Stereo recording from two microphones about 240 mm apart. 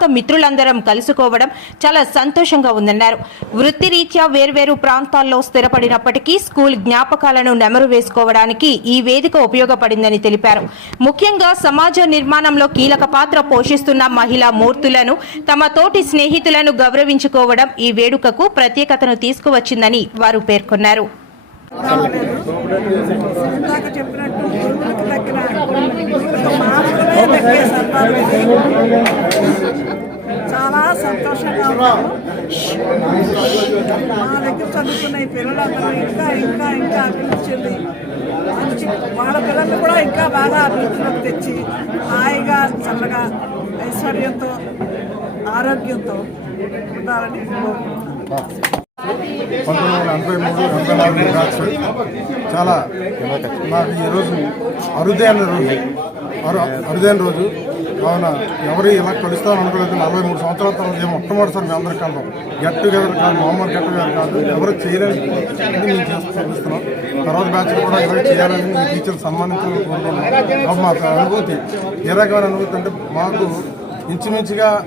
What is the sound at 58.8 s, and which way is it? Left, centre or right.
Speech, centre.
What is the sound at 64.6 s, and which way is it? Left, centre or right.
Speech, centre.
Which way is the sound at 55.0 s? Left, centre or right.
Centre.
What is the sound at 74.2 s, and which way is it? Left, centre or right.
Speech, centre.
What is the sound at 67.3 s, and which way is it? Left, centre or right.
Speech, centre.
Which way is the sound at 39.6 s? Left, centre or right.
Centre.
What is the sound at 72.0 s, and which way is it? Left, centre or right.
Speech, centre.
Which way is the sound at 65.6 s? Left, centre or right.
Left.